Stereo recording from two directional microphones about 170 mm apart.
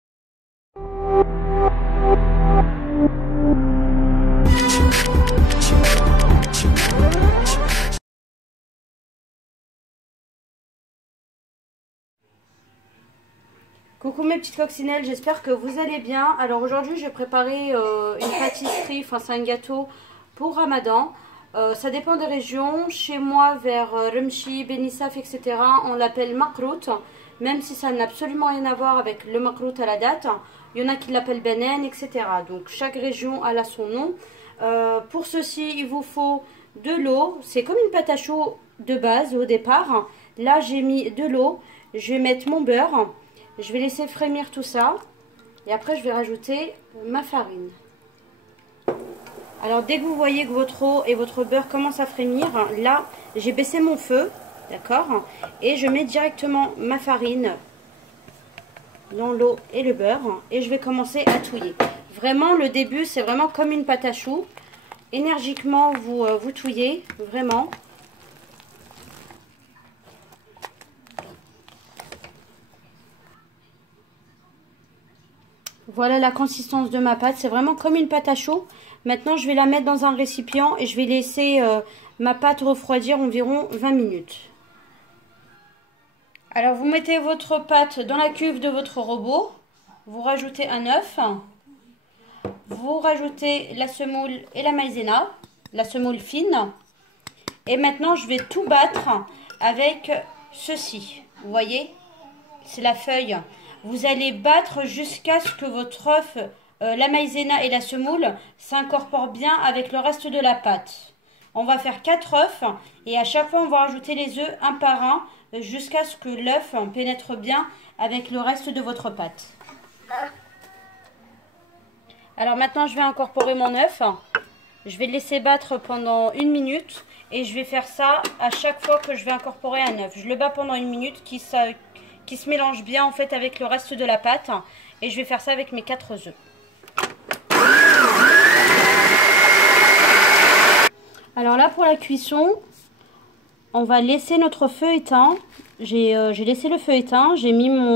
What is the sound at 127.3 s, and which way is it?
Speech, 40° left (ahead or behind).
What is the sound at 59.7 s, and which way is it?
Speech, 50° right (ahead or behind).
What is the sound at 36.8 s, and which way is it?
Speech, 55° right (ahead or behind).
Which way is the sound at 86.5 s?
45° left (ahead or behind).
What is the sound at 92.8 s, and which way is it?
Speech, 40° left (ahead or behind).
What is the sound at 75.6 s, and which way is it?
Speech, 40° right (ahead or behind).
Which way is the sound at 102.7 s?
45° left (ahead or behind).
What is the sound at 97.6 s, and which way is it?
Speech, 35° left (ahead or behind).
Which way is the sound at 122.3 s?
40° left (ahead or behind).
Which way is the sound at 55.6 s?
55° right (ahead or behind).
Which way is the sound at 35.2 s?
55° right (ahead or behind).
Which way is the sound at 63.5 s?
45° right (ahead or behind).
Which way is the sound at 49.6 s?
50° right (ahead or behind).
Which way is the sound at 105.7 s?
40° left (ahead or behind).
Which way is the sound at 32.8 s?
55° right (ahead or behind).